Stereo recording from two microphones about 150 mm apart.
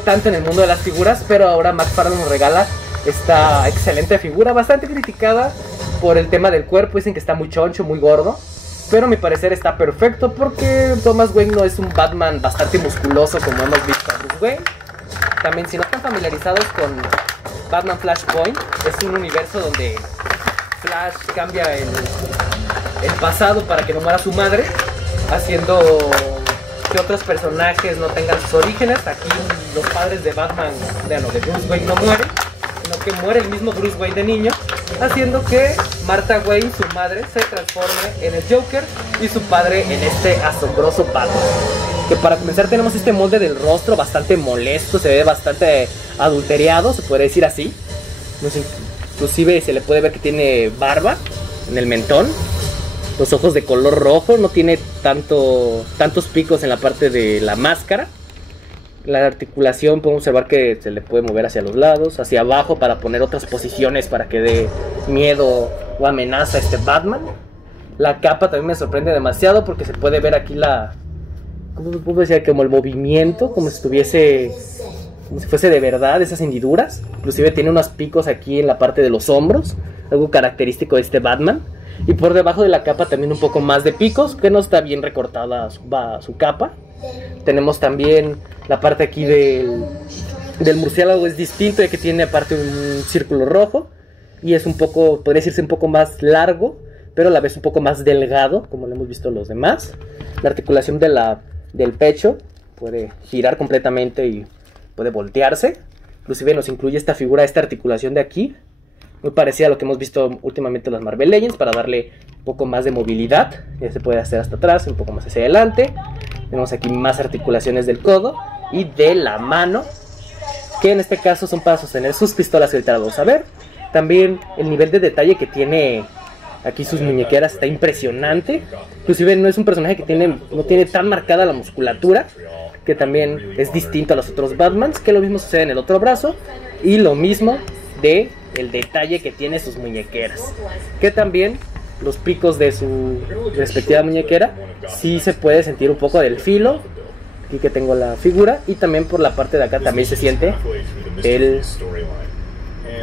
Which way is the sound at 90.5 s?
15° right (ahead or behind).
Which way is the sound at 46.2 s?
5° right (ahead or behind).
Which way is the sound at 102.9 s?
30° right (ahead or behind).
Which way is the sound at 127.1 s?
30° right (ahead or behind).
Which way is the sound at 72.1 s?
20° right (ahead or behind).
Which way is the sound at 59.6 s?
10° left (ahead or behind).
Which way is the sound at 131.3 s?
25° right (ahead or behind).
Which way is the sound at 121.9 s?
20° right (ahead or behind).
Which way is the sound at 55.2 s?
30° right (ahead or behind).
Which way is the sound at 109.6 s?
Centre (ahead or behind).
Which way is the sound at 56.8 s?
5° right (ahead or behind).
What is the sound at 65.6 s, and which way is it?
Speech, 15° right (ahead or behind).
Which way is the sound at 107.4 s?
5° left (ahead or behind).